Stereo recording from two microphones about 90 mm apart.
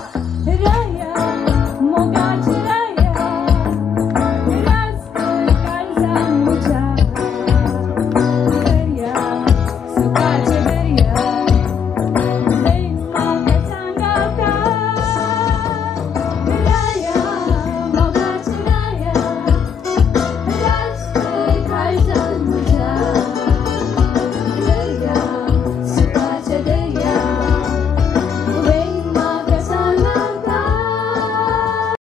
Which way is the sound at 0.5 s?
Centre (ahead or behind).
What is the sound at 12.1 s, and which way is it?
Music, 15° left (ahead or behind).